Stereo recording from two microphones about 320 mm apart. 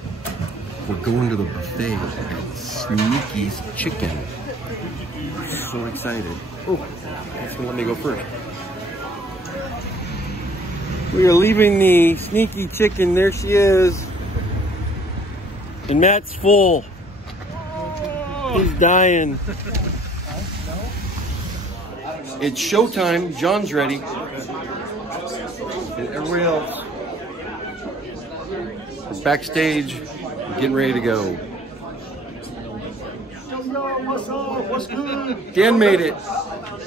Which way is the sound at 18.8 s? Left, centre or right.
Left.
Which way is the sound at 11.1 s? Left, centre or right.
Centre.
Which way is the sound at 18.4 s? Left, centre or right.
Centre.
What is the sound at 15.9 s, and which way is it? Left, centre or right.
Speech, left.